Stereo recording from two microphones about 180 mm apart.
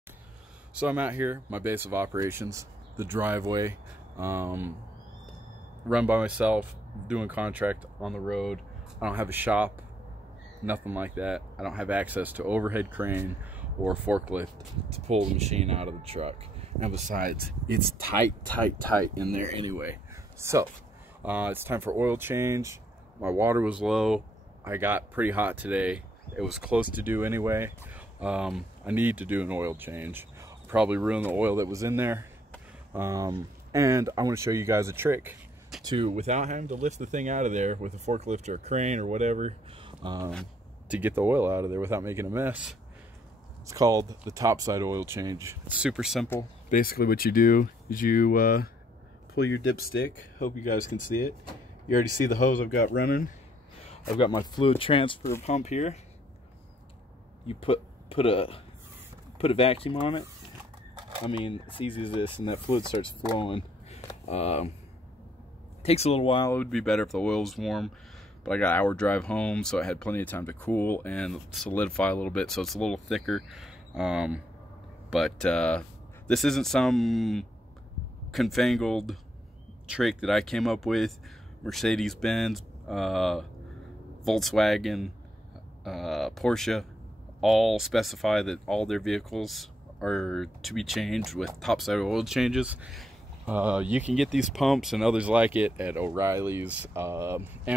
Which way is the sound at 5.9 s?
5° right (ahead or behind).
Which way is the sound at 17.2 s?
55° right (ahead or behind).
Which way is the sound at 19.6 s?
15° right (ahead or behind).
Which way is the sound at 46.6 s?
50° left (ahead or behind).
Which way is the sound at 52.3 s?
50° left (ahead or behind).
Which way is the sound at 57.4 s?
30° left (ahead or behind).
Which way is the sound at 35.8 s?
25° right (ahead or behind).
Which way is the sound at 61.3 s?
30° left (ahead or behind).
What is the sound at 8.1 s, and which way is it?
Speech, centre (ahead or behind).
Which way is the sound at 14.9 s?
35° right (ahead or behind).